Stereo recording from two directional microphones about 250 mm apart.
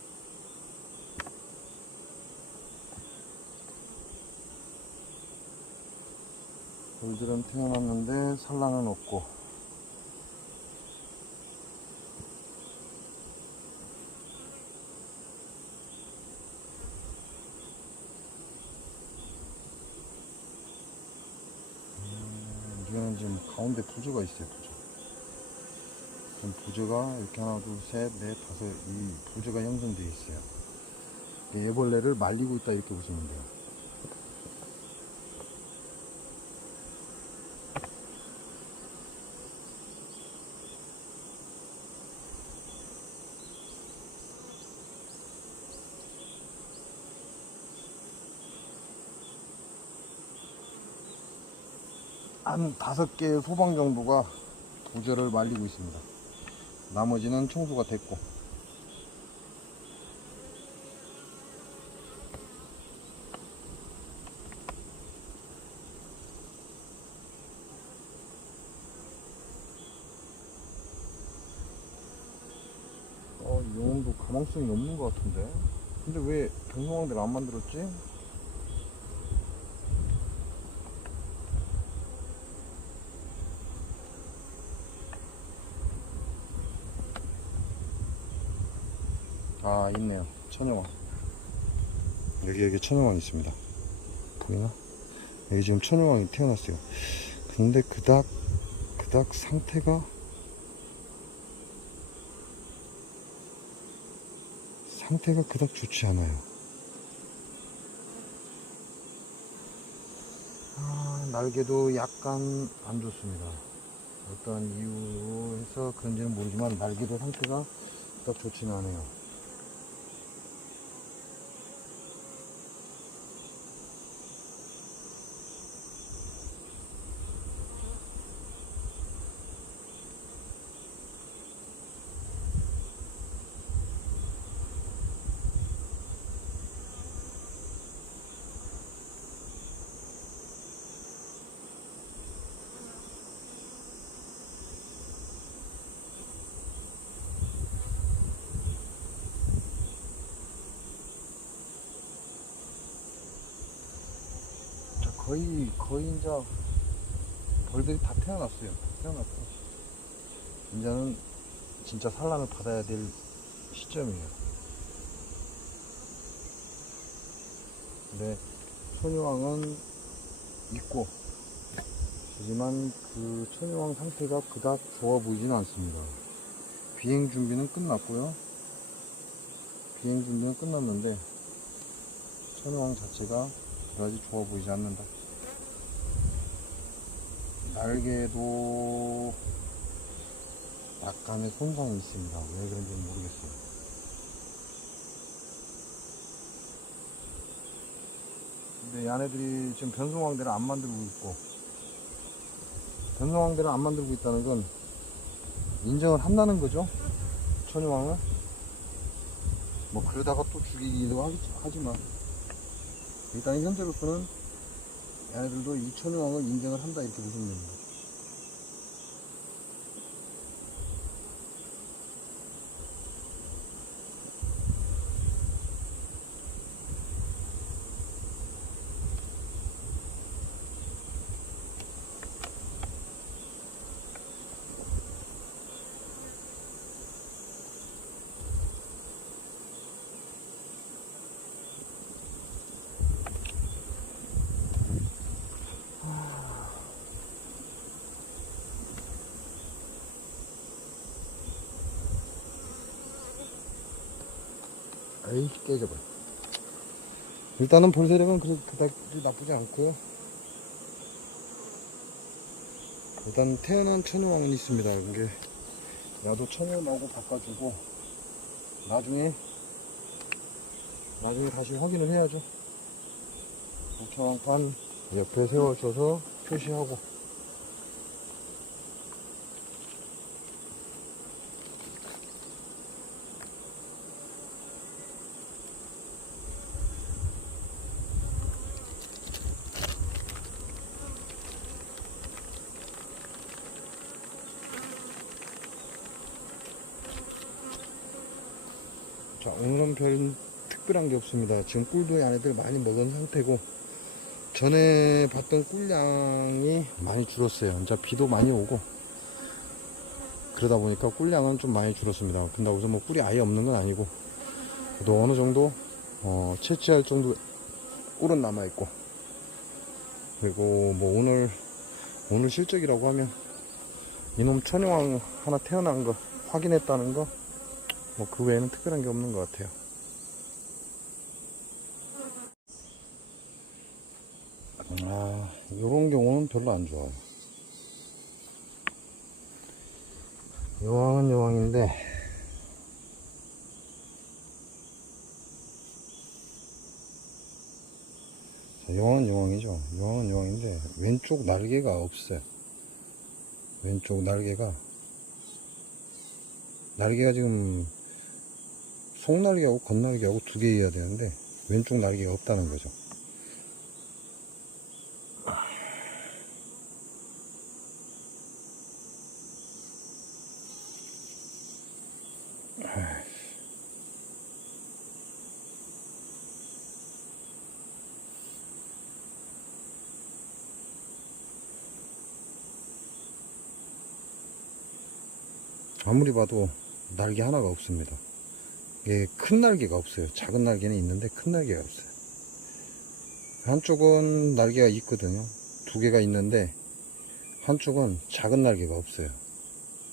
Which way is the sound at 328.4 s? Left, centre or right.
Centre.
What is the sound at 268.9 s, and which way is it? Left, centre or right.
Bee, left.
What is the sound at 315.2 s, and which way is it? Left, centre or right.
Speech, left.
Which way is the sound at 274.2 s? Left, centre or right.
Left.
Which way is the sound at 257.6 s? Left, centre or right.
Left.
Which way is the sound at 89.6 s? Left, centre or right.
Left.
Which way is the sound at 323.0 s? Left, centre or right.
Left.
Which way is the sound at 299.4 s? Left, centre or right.
Left.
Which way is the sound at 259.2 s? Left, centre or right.
Left.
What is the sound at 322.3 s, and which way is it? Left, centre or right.
Speech, left.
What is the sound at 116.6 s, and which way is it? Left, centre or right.
Speech, centre.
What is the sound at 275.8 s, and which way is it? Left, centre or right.
Insect, centre.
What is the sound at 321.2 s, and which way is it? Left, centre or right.
Insect, left.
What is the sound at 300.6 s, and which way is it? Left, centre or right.
Insect, left.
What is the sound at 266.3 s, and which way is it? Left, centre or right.
Bee, left.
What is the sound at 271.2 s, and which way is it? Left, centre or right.
Speech, left.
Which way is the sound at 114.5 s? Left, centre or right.
Centre.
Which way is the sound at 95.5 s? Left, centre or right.
Left.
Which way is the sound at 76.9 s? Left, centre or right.
Centre.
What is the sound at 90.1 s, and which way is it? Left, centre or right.
Speech, left.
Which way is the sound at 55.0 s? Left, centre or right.
Left.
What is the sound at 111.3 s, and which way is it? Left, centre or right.
Cricket, centre.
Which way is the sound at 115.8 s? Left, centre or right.
Centre.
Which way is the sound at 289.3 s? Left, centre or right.
Centre.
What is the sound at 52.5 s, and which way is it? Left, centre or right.
Speech, centre.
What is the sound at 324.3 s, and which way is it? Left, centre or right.
Speech, centre.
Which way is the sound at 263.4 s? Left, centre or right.
Left.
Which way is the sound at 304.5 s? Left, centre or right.
Left.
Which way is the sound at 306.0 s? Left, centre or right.
Left.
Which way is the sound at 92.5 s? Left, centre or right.
Left.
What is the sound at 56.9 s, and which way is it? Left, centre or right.
Insect, centre.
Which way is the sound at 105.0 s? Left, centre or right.
Left.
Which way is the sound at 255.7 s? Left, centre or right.
Centre.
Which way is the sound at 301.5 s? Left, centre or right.
Left.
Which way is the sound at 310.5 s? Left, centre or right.
Centre.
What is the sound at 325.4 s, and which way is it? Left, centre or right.
Insect, centre.